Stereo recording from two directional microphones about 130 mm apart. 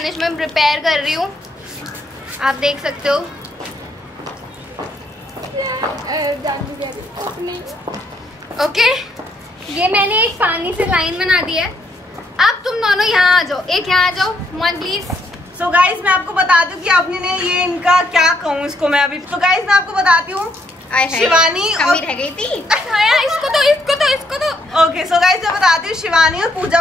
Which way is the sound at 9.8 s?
10° right (ahead or behind).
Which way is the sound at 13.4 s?
Centre (ahead or behind).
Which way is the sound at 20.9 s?
15° left (ahead or behind).